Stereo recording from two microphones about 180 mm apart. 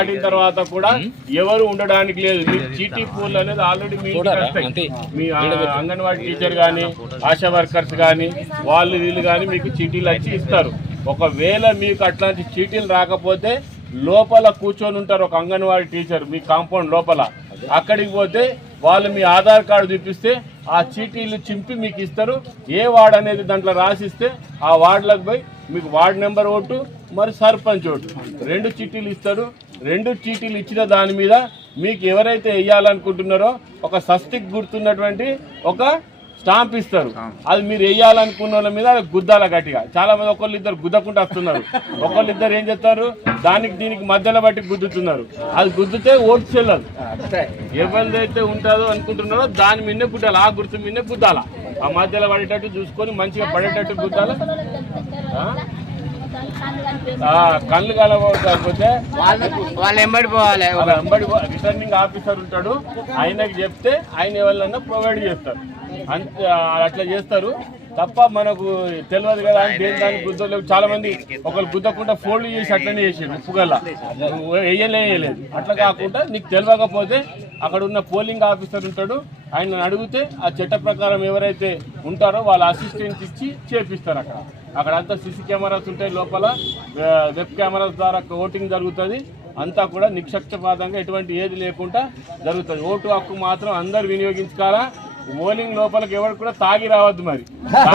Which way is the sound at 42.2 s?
30° right (ahead or behind).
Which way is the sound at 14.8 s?
25° right (ahead or behind).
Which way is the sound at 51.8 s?
55° right (ahead or behind).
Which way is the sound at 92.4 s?
25° right (ahead or behind).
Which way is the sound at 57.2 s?
25° right (ahead or behind).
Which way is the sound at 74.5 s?
30° right (ahead or behind).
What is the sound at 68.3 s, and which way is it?
Speech, 25° right (ahead or behind).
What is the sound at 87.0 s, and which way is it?
Speech, 30° right (ahead or behind).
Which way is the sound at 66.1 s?
25° right (ahead or behind).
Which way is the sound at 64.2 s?
25° right (ahead or behind).